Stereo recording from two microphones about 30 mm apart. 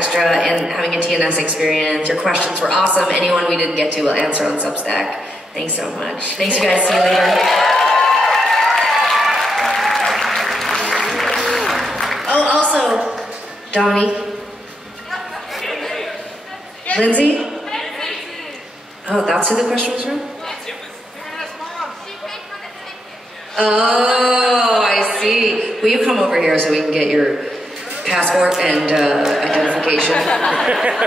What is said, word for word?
extra and having a T N S experience. Your questions were awesome. Anyone we didn't get to, we'll answer on Substack. Thanks so much. Thanks, you guys. See you later. Oh, also, Donnie. Lindsay? Oh, that's who the question was from? Oh, I see. Will you come over here so we can get your passport and uh, identification?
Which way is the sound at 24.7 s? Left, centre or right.
Centre.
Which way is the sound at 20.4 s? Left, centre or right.
Centre.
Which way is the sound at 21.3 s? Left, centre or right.
Centre.